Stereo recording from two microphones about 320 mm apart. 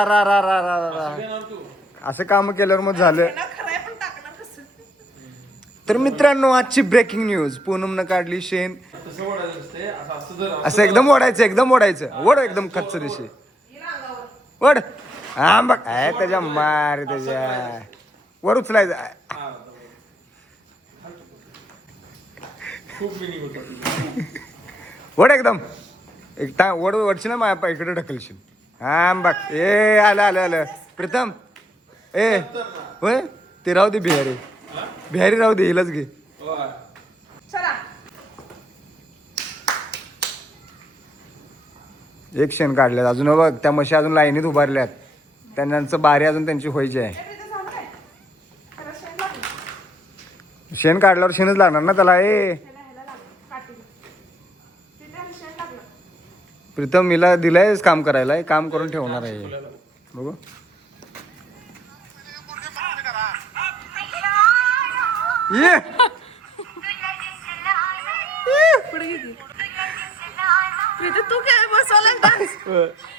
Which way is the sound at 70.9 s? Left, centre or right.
Centre.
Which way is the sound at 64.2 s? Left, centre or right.
Centre.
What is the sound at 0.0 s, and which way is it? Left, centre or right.
A man's voice, centre.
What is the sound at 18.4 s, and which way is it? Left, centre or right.
Speech, centre.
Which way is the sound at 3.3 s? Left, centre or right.
Centre.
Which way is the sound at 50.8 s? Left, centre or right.
Centre.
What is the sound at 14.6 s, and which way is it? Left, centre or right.
A man's voice, centre.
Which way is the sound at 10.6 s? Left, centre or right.
Centre.